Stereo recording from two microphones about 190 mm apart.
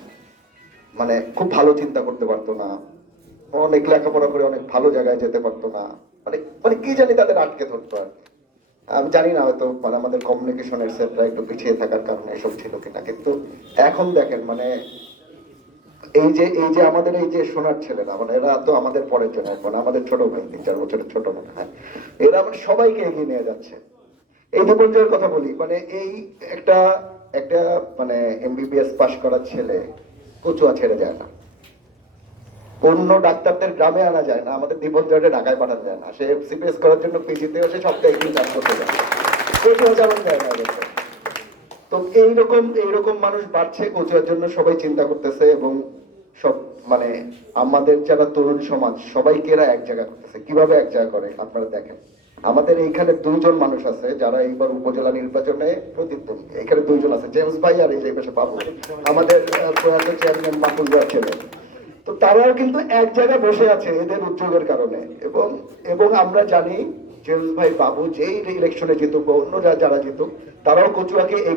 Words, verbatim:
মানে খুব ভালো চিন্তা করতে পারতো না, অনেক লেখাপড়া করে অনেক ভালো জায়গায় যেতে পারতো না, মানে মানে কি জানি তাদের আটকে ধরতো আর কি। আমি জানি না হয়তো মানে আমাদের কমিউনিকেশনের সেটটা একটু পিছিয়ে থাকার কারণে এসব ছিল কিনা, কিন্তু এখন দেখেন মানে এই যে এই যে আমাদের এই যে সোনার ছেলেরা, মানে এরা তো আমাদের পরের জন্য, মানে আমাদের ছোট ভাই, তিন চার বছরের ছোট মনে হয়, এরা মানে সবাইকে এগিয়ে নিয়ে যাচ্ছে। এই বিপর্যয়ের কথা বলি, মানে এই একটা একটা মানে এমবিবিএস পাশ করা ছেলে কচুয়া ছেড়ে যায় না, অন্য ডাক্তারদের গ্রামে আনা যায় না, আমাদের বিপর্যয়টা ঢাকায় পাঠানো যায় না, সে সিপিএস করার জন্য পিজিতে এসে সপ্তাহে একদিন কাজ করতে যায়, কচুয়া যাওয়া যায় না। তো এইরকম এইরকম মানুষ বাড়ছে, কচুয়ার জন্য সবাই চিন্তা করতেছে, এবং সব মানে আমাদের যারা তরুণ সমাজ সবাইকে এরা এক জায়গা করতেছে। কিভাবে এক জায়গা করে আপনারা দেখেন, আমাদের এইখানে দুইজন মানুষ আছে যারা এইবার উপজেলা নির্বাচনে প্রতিদ্বন্দ্বী, এখানে দুইজন আছে, জেমস ভাই আর এই যে পাশে পাবো, আমাদের প্রয়াত চেয়ারম্যান মাহফুজুর ছেলে। তো তারাও কিন্তু এক জায়গায় বসে আছে এদের উদ্যোগের কারণে, এবং এবং আমরা জানি জেমস ভাই বাবু যেই ইলেকশনে জিতুক, অন্য যারা জিতুক, তারাও কচুয়াকে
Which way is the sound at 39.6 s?
40° right (ahead or behind).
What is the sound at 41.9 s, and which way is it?
A man's voice, 40° right (ahead or behind).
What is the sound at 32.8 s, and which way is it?
A man's voice, 45° right (ahead or behind).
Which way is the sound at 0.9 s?
45° right (ahead or behind).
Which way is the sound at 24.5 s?
45° right (ahead or behind).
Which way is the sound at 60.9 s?
40° right (ahead or behind).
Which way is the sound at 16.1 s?
45° right (ahead or behind).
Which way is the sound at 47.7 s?
45° right (ahead or behind).